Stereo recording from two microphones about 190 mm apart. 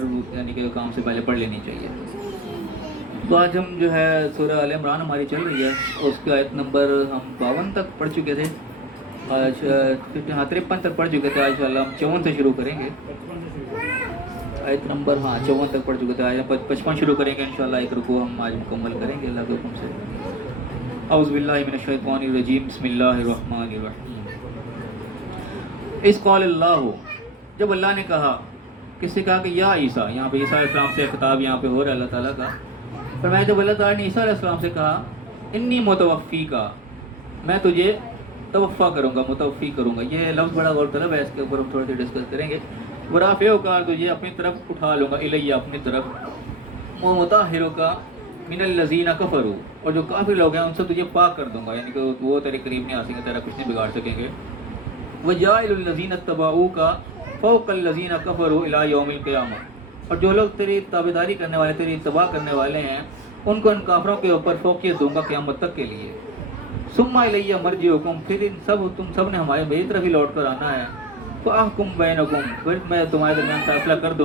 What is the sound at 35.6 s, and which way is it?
A man's voice, 40° right (ahead or behind).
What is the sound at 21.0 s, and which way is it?
A man's voice, 45° right (ahead or behind).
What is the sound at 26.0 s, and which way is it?
A man's voice, 40° right (ahead or behind).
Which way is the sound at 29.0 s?
40° right (ahead or behind).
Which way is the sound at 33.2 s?
40° right (ahead or behind).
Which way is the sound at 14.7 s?
40° right (ahead or behind).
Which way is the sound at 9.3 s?
45° right (ahead or behind).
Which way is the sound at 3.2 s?
40° right (ahead or behind).